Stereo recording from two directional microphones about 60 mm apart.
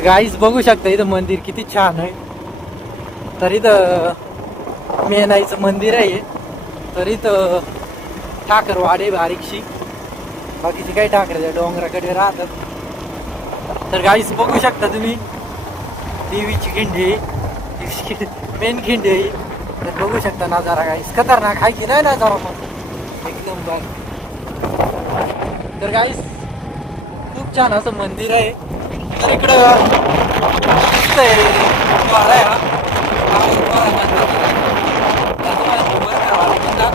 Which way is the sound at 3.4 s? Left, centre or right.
Left.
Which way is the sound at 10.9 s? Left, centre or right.
Right.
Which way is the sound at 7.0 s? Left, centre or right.
Centre.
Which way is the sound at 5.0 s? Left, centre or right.
Left.